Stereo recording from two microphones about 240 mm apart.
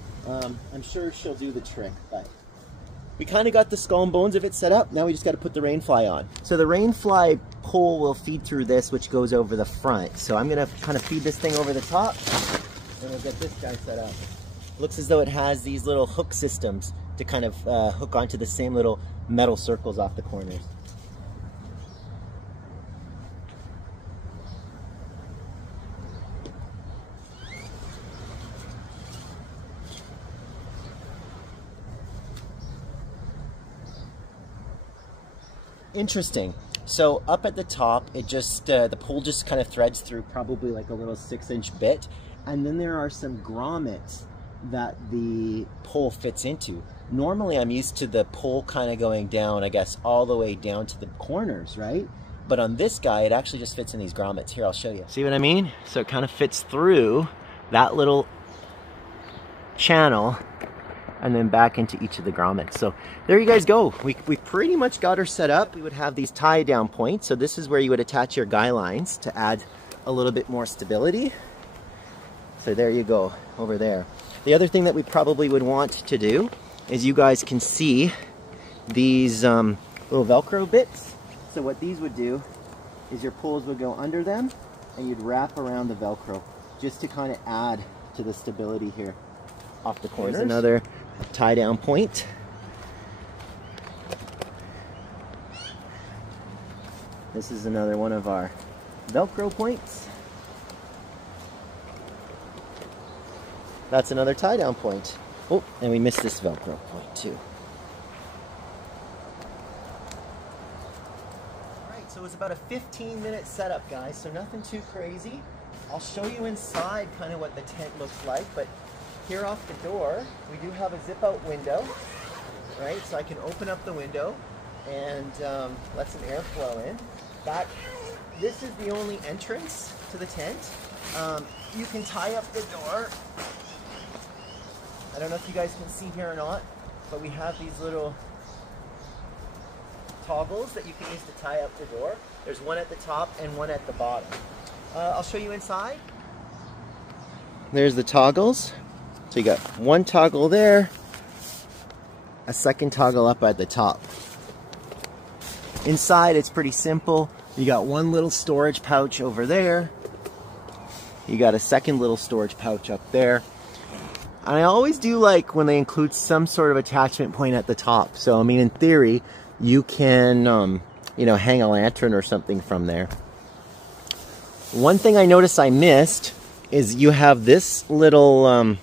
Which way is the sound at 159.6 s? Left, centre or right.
Centre.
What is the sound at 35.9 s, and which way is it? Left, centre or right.
Speech, centre.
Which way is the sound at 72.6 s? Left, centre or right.
Centre.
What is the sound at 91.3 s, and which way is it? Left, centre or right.
Speech, centre.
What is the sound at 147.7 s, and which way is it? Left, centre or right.
Speech, centre.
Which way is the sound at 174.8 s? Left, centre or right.
Centre.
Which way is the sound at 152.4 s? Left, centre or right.
Centre.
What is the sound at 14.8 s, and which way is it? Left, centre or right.
Speech, right.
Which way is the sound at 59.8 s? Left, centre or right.
Centre.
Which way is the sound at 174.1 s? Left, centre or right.
Centre.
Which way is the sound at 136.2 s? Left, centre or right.
Centre.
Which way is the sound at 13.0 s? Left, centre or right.
Centre.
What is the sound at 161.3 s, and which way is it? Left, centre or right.
Speech, centre.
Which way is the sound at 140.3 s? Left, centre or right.
Centre.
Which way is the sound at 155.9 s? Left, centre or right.
Centre.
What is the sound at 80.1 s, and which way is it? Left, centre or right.
Speech, centre.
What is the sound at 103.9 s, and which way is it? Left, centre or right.
Speech, centre.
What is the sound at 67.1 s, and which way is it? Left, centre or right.
Speech, centre.